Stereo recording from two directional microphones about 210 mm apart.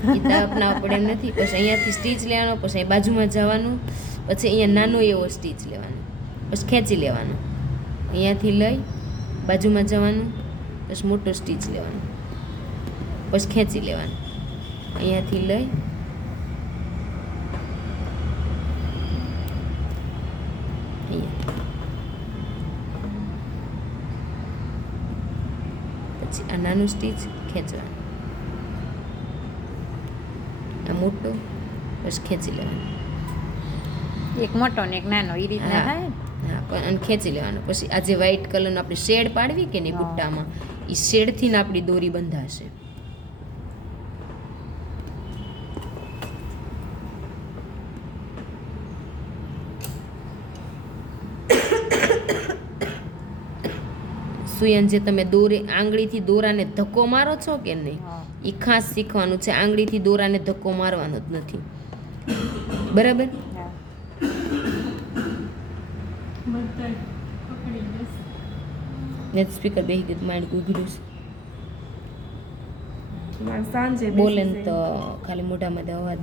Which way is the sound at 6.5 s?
35° right (ahead or behind).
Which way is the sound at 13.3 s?
40° right (ahead or behind).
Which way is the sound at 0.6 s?
35° right (ahead or behind).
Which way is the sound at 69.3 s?
30° right (ahead or behind).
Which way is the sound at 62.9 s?
40° right (ahead or behind).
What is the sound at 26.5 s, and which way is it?
A woman's voice, 35° right (ahead or behind).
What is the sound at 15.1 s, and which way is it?
A woman's voice, 35° right (ahead or behind).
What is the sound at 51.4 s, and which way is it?
Cough, 45° right (ahead or behind).